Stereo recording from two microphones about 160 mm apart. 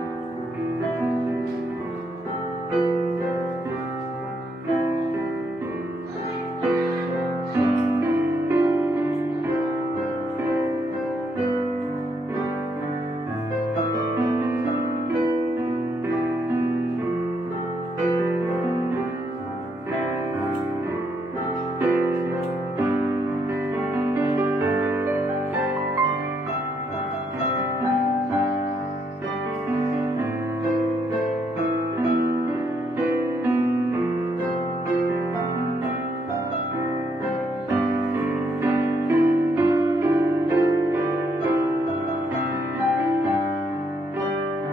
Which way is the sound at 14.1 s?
15° right (ahead or behind).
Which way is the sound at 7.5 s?
15° right (ahead or behind).